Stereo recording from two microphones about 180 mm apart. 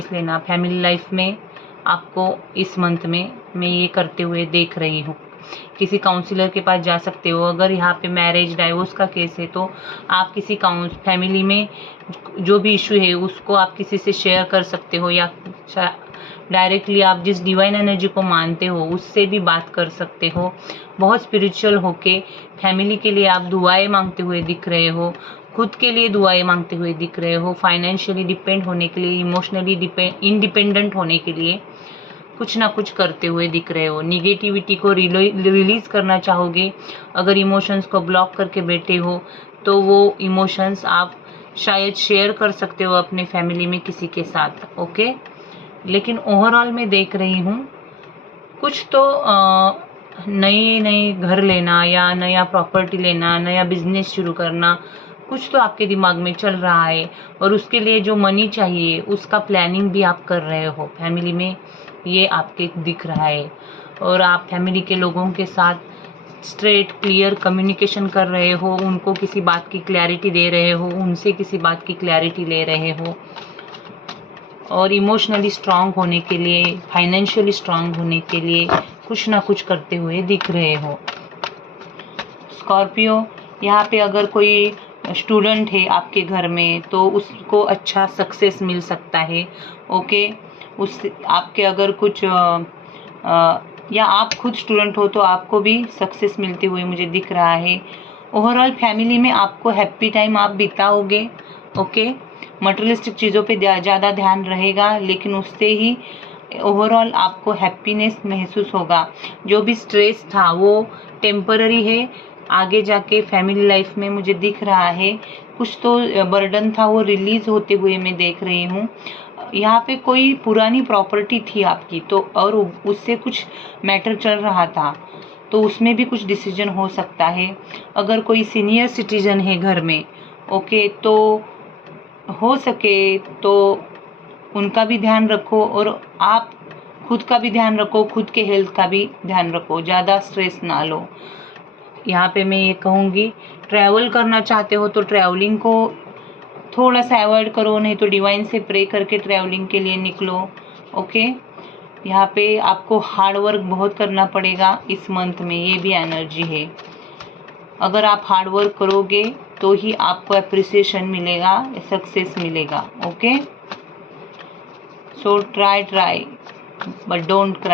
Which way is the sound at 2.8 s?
15° right (ahead or behind).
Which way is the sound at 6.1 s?
20° right (ahead or behind).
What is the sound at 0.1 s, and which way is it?
Speech, 20° right (ahead or behind).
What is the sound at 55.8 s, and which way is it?
Speech, 15° right (ahead or behind).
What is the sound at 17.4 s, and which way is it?
Speech, 15° right (ahead or behind).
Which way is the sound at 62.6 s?
20° right (ahead or behind).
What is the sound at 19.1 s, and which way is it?
Speech, 20° right (ahead or behind).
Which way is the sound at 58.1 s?
20° right (ahead or behind).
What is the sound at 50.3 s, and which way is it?
Speech, 20° right (ahead or behind).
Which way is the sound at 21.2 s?
20° right (ahead or behind).